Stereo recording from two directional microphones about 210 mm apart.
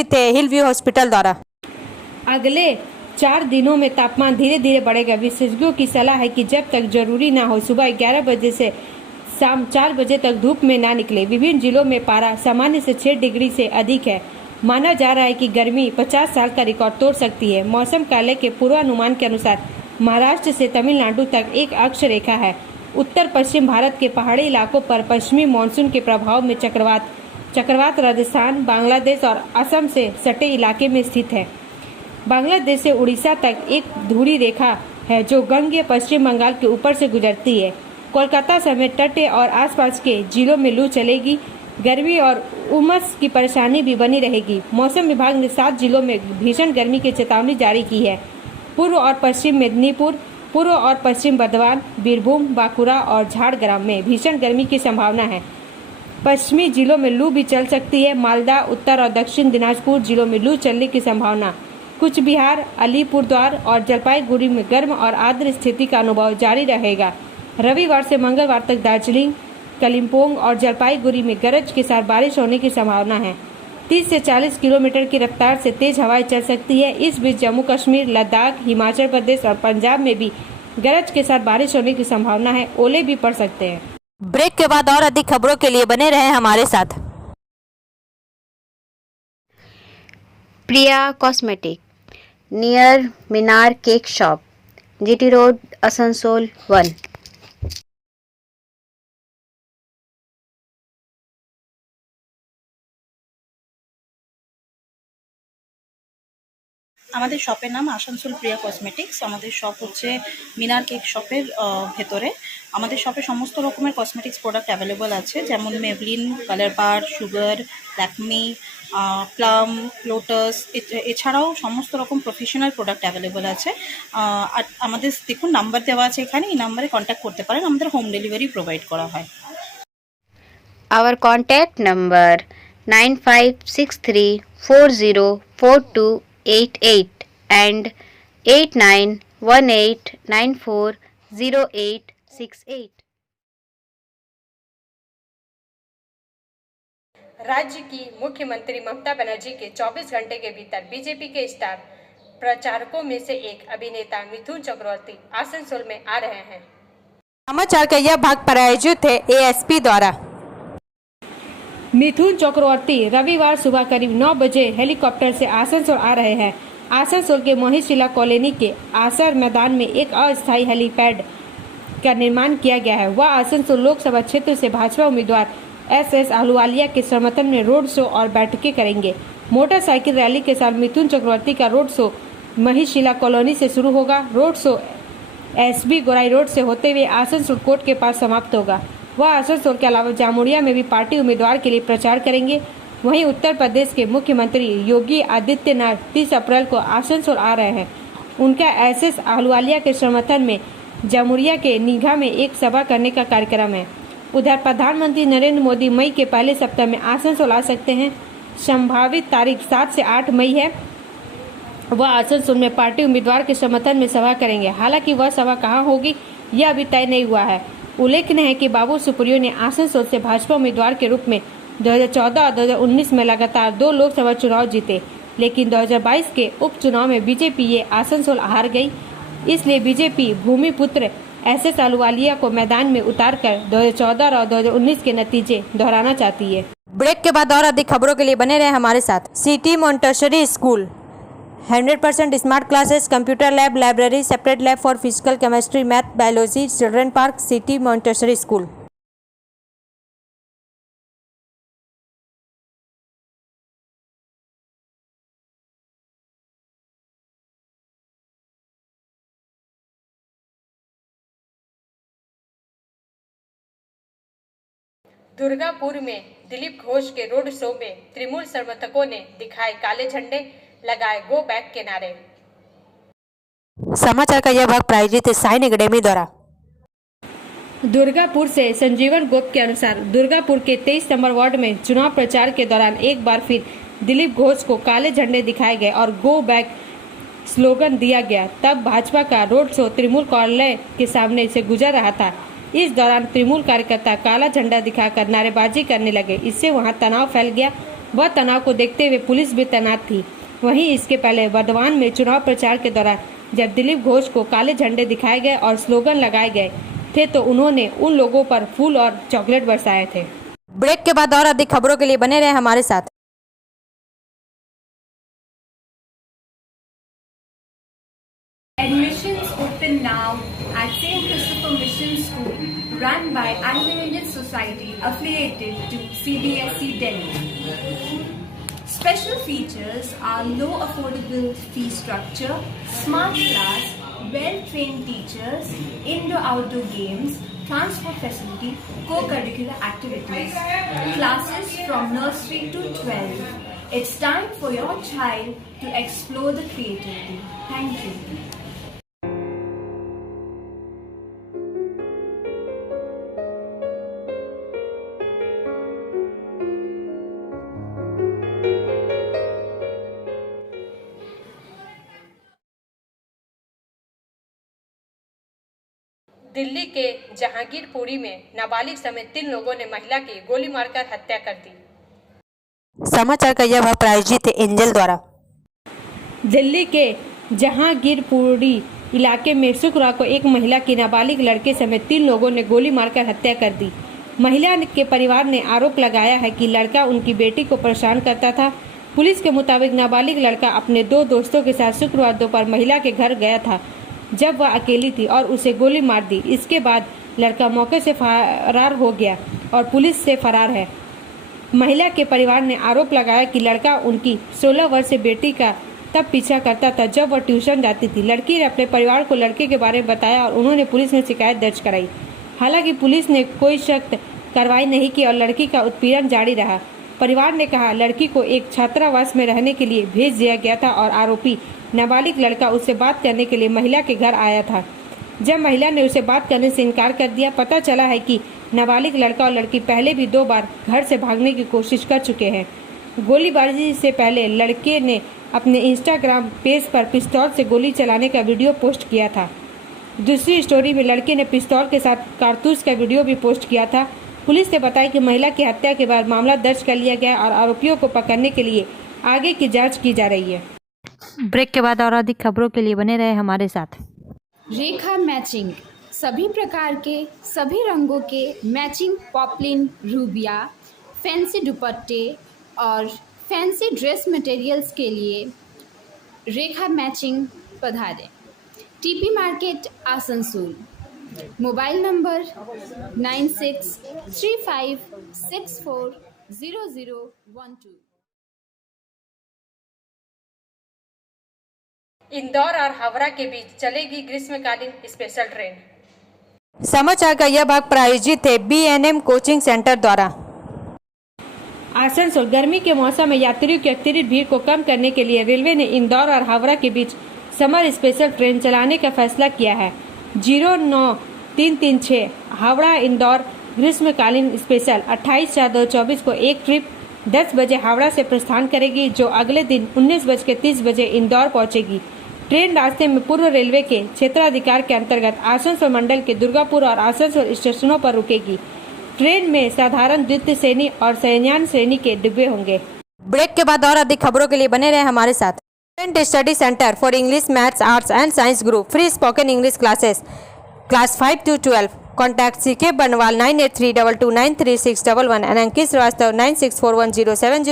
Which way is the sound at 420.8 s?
35° right (ahead or behind).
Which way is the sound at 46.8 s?
35° right (ahead or behind).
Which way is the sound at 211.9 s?
30° right (ahead or behind).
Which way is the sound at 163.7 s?
30° right (ahead or behind).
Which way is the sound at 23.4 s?
30° right (ahead or behind).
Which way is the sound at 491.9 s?
40° right (ahead or behind).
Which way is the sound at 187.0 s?
30° right (ahead or behind).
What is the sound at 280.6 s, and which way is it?
A woman's voice, 40° right (ahead or behind).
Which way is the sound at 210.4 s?
30° right (ahead or behind).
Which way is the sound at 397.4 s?
35° right (ahead or behind).